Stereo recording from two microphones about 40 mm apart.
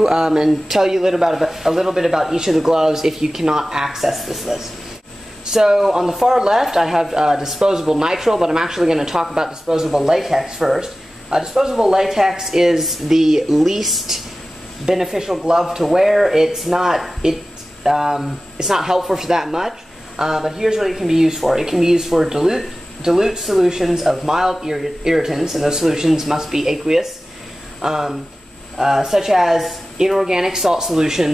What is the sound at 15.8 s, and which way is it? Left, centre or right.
Speech, centre.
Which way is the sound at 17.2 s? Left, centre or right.
Centre.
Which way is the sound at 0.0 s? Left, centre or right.
Centre.